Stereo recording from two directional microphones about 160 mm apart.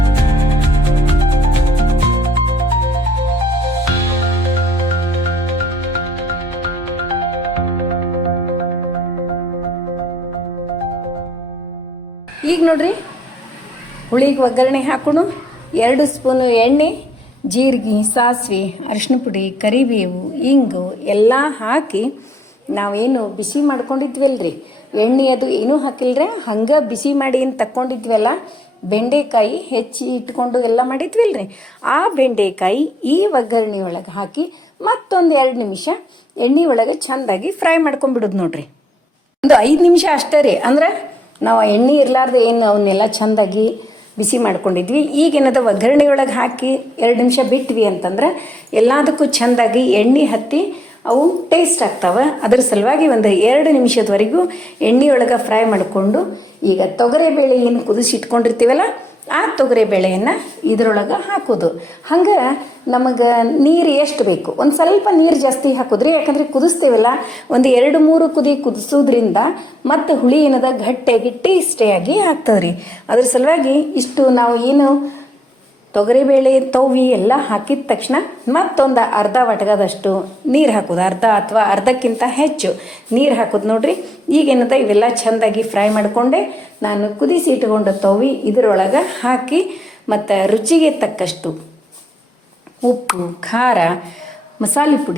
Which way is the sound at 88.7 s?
Centre (ahead or behind).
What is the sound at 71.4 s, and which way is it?
A woman's voice, 35° left (ahead or behind).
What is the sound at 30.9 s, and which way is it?
A woman's voice, 5° left (ahead or behind).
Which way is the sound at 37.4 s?
10° left (ahead or behind).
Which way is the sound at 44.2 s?
15° left (ahead or behind).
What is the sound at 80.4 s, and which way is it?
A woman's voice, centre (ahead or behind).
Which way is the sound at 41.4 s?
15° left (ahead or behind).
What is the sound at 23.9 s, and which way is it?
A woman's voice, 25° left (ahead or behind).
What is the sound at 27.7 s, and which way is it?
A woman's voice, 20° left (ahead or behind).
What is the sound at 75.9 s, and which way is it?
Speech, 5° left (ahead or behind).